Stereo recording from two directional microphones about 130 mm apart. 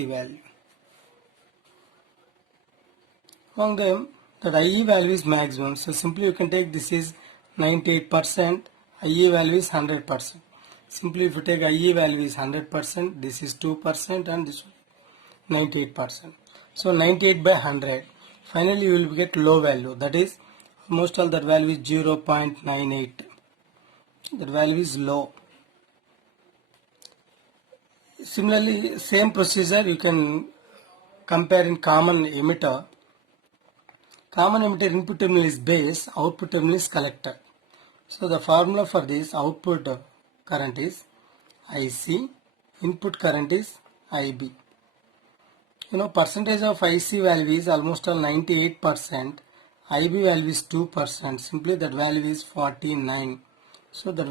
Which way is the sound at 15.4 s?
40° right (ahead or behind).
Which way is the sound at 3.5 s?
40° right (ahead or behind).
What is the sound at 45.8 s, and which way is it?
Speech, 40° right (ahead or behind).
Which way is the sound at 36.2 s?
40° right (ahead or behind).